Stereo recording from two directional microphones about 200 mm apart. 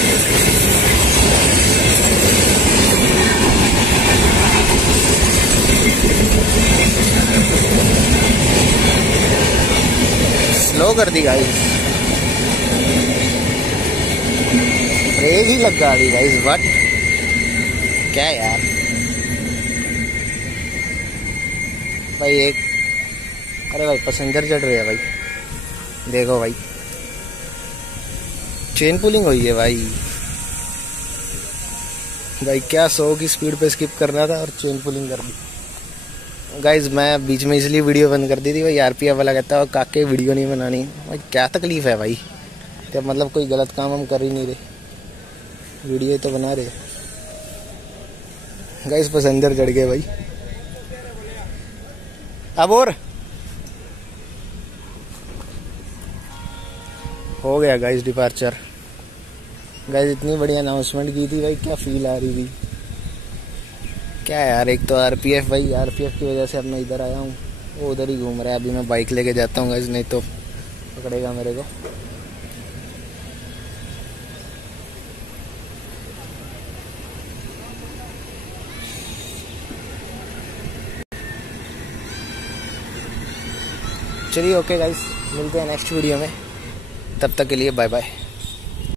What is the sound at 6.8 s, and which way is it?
Train, 60° right (ahead or behind).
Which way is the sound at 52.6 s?
5° right (ahead or behind).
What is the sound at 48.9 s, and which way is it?
Speech, 20° right (ahead or behind).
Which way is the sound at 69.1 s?
Centre (ahead or behind).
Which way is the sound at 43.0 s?
20° right (ahead or behind).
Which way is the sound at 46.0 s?
35° right (ahead or behind).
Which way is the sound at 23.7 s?
25° right (ahead or behind).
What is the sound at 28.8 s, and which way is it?
Speech, 15° left (ahead or behind).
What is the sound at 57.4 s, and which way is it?
Speech, 10° right (ahead or behind).